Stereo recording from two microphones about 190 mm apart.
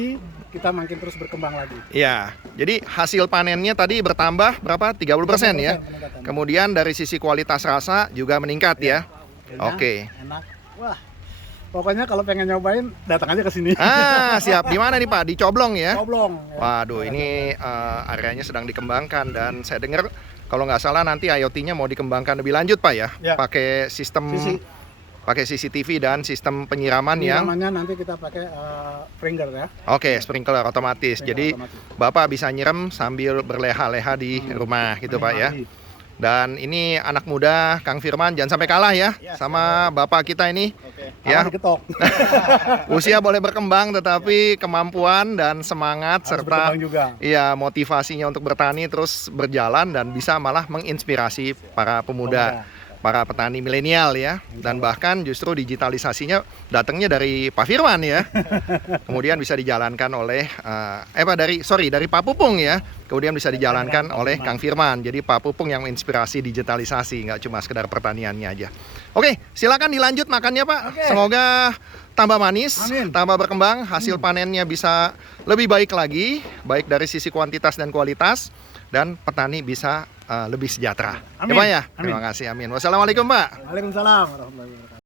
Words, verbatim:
kita makin terus berkembang lagi. Iya, jadi hasil panennya tadi bertambah berapa? tiga puluh persen ya. Kemudian dari sisi kualitas rasa juga meningkat ya. ya. Oke. Enak. Wah. Pokoknya kalau pengen nyobain datang aja ke sini. Ah, siap. Di mana nih Pak? Di Coblong ya? Coblong. Ya. Waduh, ini uh, areanya sedang dikembangkan dan saya dengar kalau nggak salah nanti I O T-nya mau dikembangkan lebih lanjut Pak ya? ya. Pakai sistem Sisi. pakai C C T V dan sistem penyiraman yang nanti kita pakai uh, sprinkler ya. Oke, okay, sprinkler otomatis. Sprinkler Jadi otomatis. Bapak bisa nyiram sambil berleha-leha di hmm. rumah gitu Pak ya. Dan ini anak muda Kang Firman jangan sampai kalah ya, ya sama siap. Bapak kita ini. Oke. Ya. Usia boleh berkembang tetapi kemampuan dan semangat harus serta juga. Iya, motivasinya untuk bertani terus berjalan dan bisa malah menginspirasi para pemuda. pemuda. Para petani milenial ya, dan bahkan justru digitalisasinya datangnya dari Pak Firman ya, kemudian bisa dijalankan oleh uh, eh Pak dari sorry dari Pak Pupung ya, kemudian bisa dijalankan oleh Kang Firman. Jadi Pak Pupung yang menginspirasi digitalisasi, nggak cuma sekedar pertaniannya aja. Oke, silakan dilanjut makannya Pak. Oke. Semoga tambah manis, Amin. tambah berkembang, hasil hmm. panennya bisa lebih baik lagi, baik dari sisi kuantitas dan kualitas, dan petani bisa Uh, lebih sejahtera. Amin. Ya Pak ya? Amin. Terima kasih. Amin. Wassalamualaikum Pak. Waalaikumsalam warahmatullahi wabarakatuh.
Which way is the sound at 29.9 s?
Centre (ahead or behind).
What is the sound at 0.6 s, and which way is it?
Speech, 15° left (ahead or behind).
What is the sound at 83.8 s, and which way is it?
Speech, 10° left (ahead or behind).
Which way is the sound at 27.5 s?
15° left (ahead or behind).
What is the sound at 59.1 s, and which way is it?
Speech, centre (ahead or behind).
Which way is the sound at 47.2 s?
Centre (ahead or behind).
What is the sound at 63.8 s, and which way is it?
Speech, centre (ahead or behind).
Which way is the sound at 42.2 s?
15° left (ahead or behind).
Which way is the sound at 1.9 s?
Centre (ahead or behind).